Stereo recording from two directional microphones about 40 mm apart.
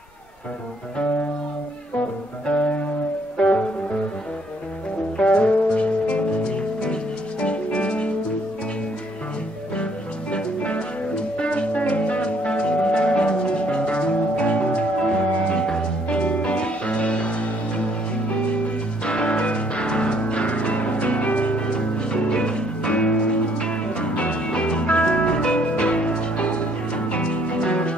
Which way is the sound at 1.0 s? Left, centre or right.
Left.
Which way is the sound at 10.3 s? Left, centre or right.
Left.